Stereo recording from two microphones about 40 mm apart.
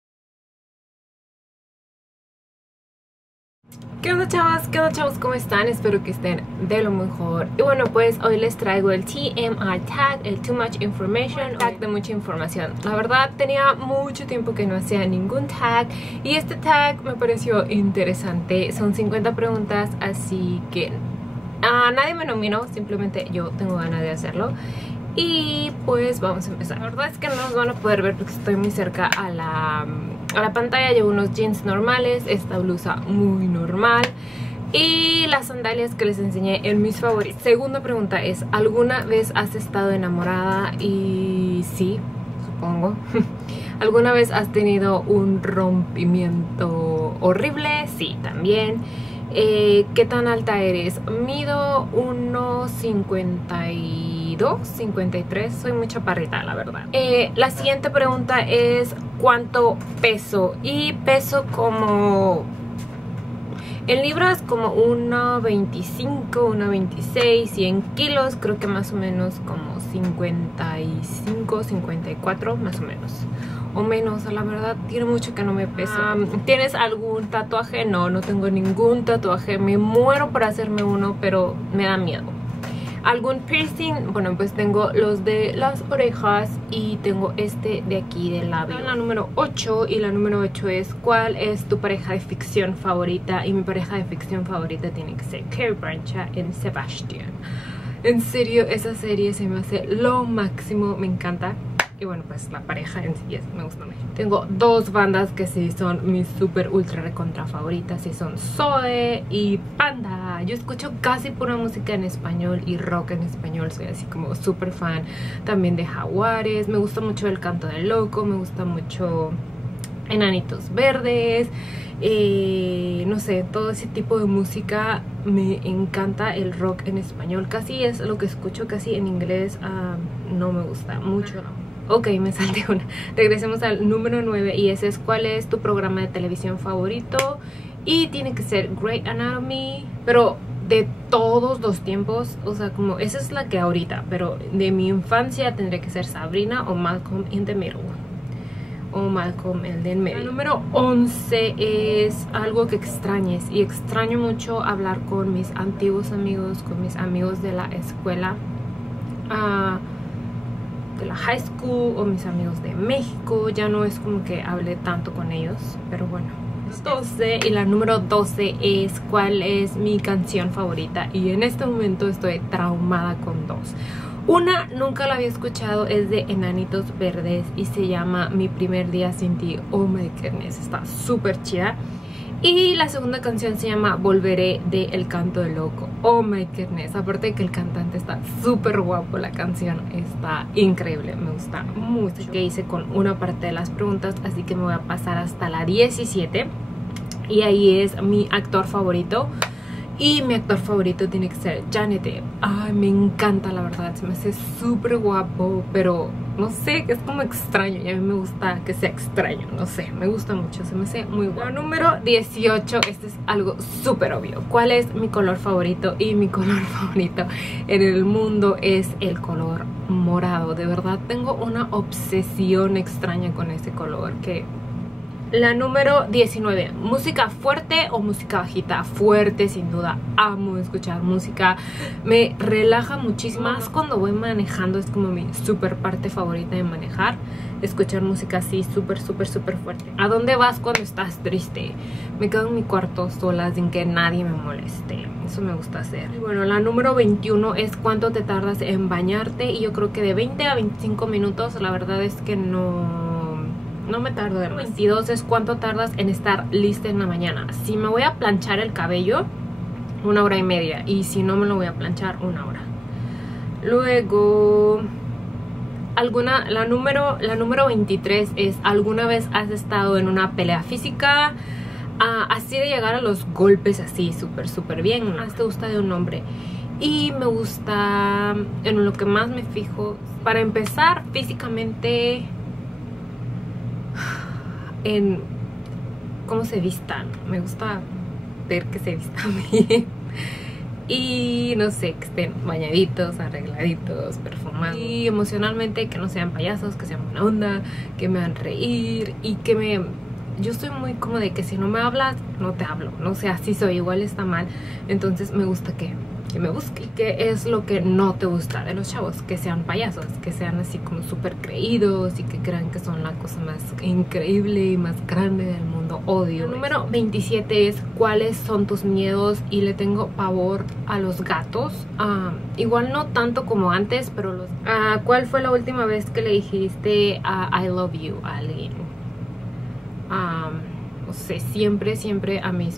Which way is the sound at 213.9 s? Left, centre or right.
Centre.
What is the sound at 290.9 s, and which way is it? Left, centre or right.
Speech, centre.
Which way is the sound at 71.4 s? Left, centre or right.
Centre.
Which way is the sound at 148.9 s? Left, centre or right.
Centre.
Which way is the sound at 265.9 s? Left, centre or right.
Centre.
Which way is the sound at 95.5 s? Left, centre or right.
Centre.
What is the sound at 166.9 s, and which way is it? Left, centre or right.
Speech, centre.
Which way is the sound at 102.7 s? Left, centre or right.
Centre.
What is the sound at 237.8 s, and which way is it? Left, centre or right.
Speech, centre.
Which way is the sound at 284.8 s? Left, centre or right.
Centre.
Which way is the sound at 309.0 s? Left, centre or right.
Centre.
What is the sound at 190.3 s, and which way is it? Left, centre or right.
Speech, centre.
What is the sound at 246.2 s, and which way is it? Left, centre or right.
Speech, centre.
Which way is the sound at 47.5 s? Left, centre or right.
Centre.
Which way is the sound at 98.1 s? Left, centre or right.
Centre.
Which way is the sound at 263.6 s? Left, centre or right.
Centre.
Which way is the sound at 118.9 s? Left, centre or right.
Centre.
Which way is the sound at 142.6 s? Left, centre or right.
Centre.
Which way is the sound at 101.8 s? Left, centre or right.
Right.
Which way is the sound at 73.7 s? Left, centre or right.
Centre.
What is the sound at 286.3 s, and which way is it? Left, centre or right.
Speech, centre.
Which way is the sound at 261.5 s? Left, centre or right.
Centre.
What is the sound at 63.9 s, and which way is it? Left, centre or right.
A woman's voice, centre.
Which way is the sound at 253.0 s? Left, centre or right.
Centre.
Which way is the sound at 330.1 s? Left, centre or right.
Centre.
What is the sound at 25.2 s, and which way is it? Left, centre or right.
A woman's voice, centre.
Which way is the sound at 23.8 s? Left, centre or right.
Centre.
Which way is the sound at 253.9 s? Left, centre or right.
Centre.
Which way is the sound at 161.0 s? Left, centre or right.
Centre.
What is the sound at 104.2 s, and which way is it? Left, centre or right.
A woman's voice, centre.